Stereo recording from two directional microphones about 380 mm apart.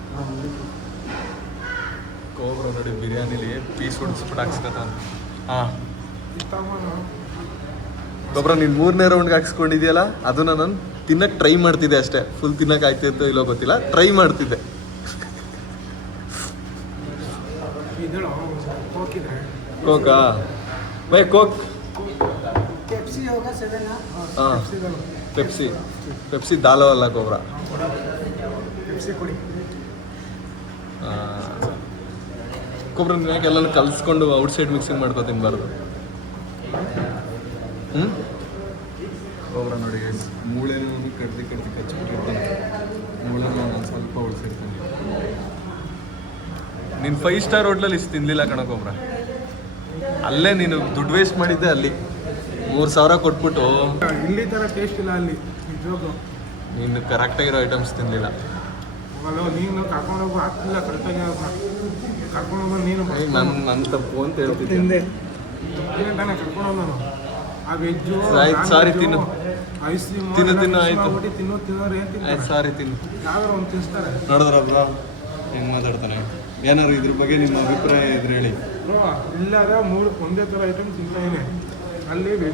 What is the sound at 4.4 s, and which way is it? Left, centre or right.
Speech, centre.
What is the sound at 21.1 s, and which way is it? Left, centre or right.
Speech, centre.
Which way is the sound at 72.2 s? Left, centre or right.
Centre.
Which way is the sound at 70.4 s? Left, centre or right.
Centre.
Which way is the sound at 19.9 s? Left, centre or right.
Centre.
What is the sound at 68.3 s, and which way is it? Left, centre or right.
Speech, centre.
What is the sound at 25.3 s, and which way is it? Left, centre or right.
Speech, centre.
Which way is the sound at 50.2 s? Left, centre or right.
Centre.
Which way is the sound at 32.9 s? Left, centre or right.
Centre.